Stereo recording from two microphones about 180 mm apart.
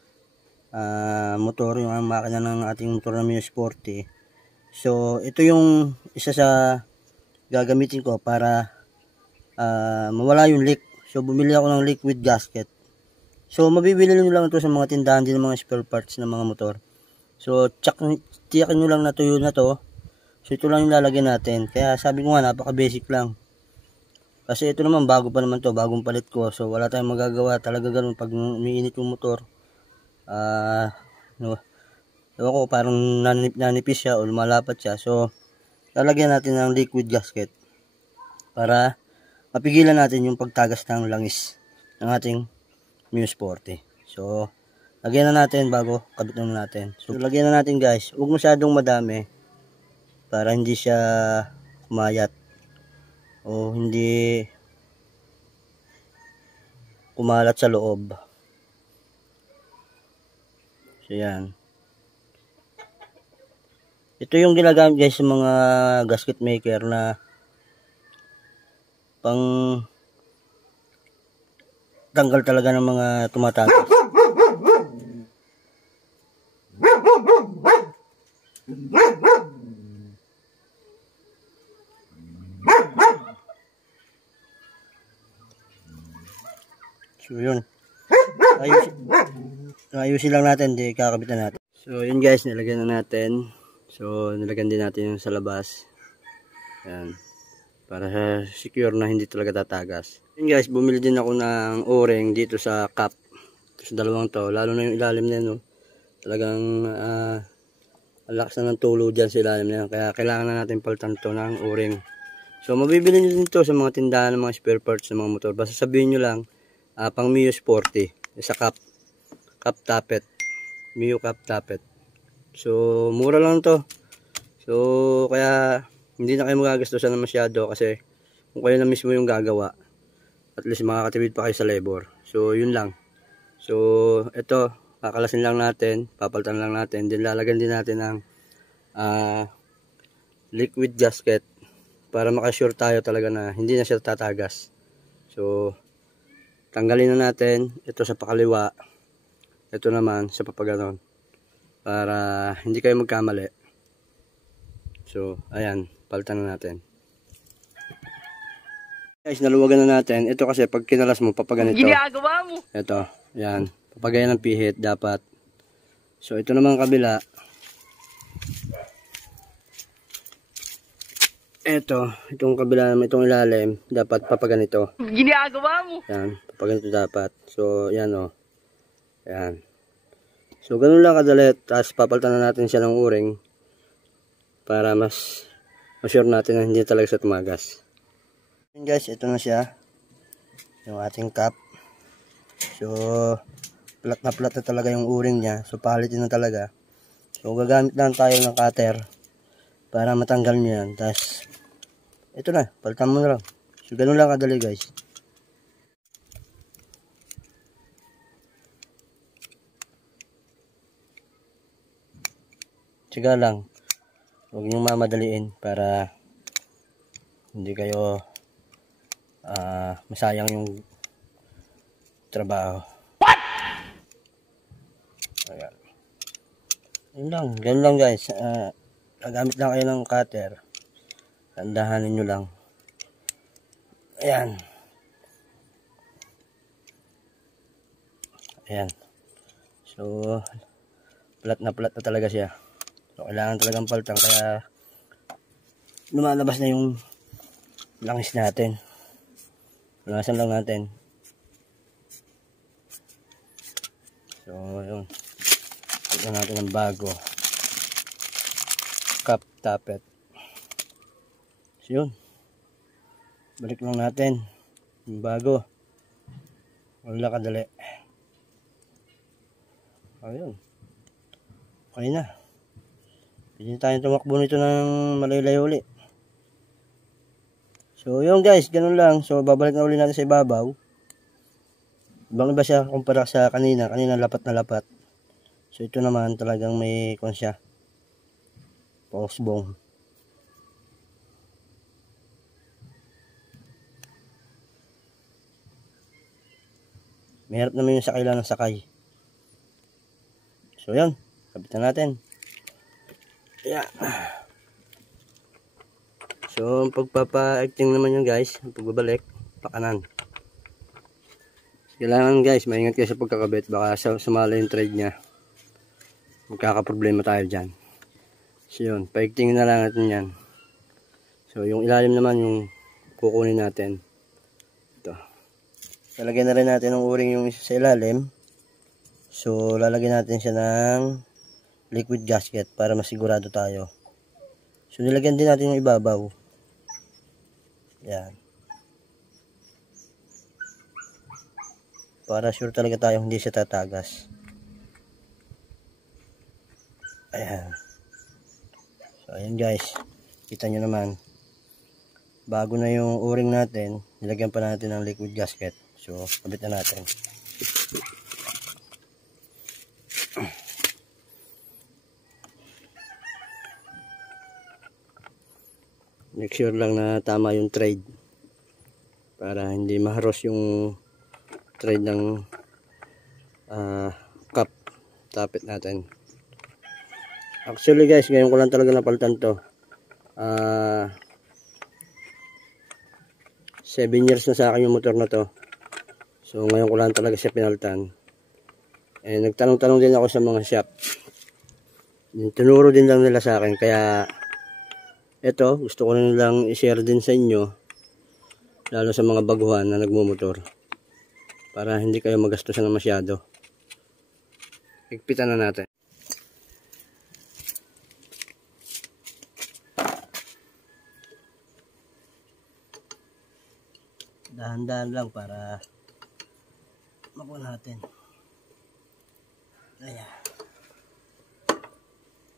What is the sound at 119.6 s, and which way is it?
Chime, 5° right (ahead or behind).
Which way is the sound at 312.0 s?
5° right (ahead or behind).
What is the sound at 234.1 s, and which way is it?
Speech, 5° right (ahead or behind).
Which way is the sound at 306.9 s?
5° right (ahead or behind).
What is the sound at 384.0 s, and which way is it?
A man's voice, 15° right (ahead or behind).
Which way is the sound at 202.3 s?
Centre (ahead or behind).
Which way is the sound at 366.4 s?
5° left (ahead or behind).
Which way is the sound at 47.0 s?
Centre (ahead or behind).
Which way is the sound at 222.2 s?
10° right (ahead or behind).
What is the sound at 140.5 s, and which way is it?
Speech, 10° right (ahead or behind).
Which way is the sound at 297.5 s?
Centre (ahead or behind).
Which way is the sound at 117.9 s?
5° right (ahead or behind).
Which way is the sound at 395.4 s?
5° right (ahead or behind).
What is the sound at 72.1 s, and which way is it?
Speech, centre (ahead or behind).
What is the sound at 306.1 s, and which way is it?
Typing, 15° left (ahead or behind).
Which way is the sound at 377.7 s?
10° right (ahead or behind).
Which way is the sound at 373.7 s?
Centre (ahead or behind).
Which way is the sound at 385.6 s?
Centre (ahead or behind).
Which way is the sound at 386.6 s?
15° right (ahead or behind).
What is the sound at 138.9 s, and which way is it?
Speech, 25° right (ahead or behind).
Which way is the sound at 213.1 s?
10° right (ahead or behind).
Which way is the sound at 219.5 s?
15° right (ahead or behind).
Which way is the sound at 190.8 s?
5° right (ahead or behind).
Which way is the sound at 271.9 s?
Centre (ahead or behind).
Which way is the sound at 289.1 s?
Centre (ahead or behind).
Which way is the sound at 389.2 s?
10° right (ahead or behind).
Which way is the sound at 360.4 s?
5° left (ahead or behind).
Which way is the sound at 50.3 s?
Centre (ahead or behind).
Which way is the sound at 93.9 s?
5° right (ahead or behind).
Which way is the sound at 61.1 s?
Centre (ahead or behind).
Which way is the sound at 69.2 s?
Centre (ahead or behind).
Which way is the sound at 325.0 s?
5° right (ahead or behind).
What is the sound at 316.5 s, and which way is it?
Speech, 5° right (ahead or behind).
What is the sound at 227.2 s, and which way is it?
Speech, 5° right (ahead or behind).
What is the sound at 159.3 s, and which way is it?
Speech, 5° right (ahead or behind).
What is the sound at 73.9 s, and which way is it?
Dog, 55° left (ahead or behind).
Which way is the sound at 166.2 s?
Centre (ahead or behind).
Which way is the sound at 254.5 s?
5° right (ahead or behind).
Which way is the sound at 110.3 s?
Centre (ahead or behind).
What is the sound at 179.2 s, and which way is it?
Speech, 10° left (ahead or behind).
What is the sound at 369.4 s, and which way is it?
Speech, 5° left (ahead or behind).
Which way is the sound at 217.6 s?
15° right (ahead or behind).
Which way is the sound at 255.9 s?
15° right (ahead or behind).